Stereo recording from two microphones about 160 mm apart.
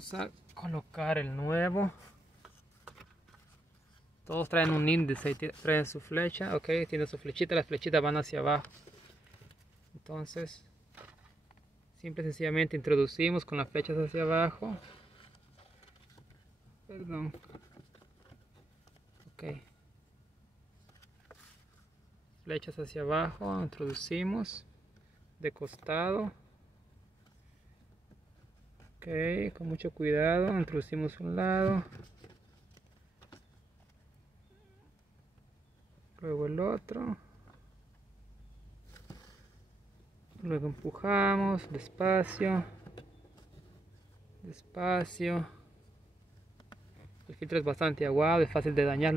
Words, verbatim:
Vamos a colocar el nuevo. Todos traen un índice, traen su flecha, ok, tiene su flechita, las flechitas van hacia abajo. Entonces, simple y sencillamente introducimos con las flechas hacia abajo. Perdón. Ok. Flechas hacia abajo, introducimos de costado. Ok, con mucho cuidado, introducimos un lado. Luego el otro. Luego empujamos despacio. Despacio. El filtro es bastante aguado, es fácil de dañar.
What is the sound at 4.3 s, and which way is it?
Speech, 10° left (ahead or behind).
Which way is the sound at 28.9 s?
10° right (ahead or behind).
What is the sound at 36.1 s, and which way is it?
Speech, 15° right (ahead or behind).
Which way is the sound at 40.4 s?
5° right (ahead or behind).